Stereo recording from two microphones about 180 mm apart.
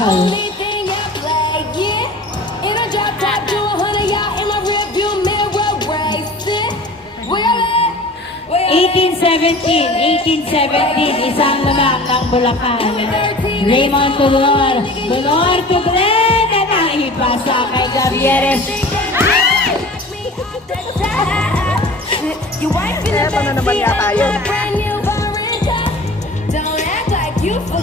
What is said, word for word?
eighteen seventeen, eighteen seventeen, isang lamang ng Bulacan. Raymond Tudor, Tudor to Glenn, na naipasa kay Javieres. Kaya pa na naman yata yun.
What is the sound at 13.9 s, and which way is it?
Music, 30° left (ahead or behind).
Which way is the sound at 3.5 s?
25° left (ahead or behind).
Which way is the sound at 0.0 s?
25° left (ahead or behind).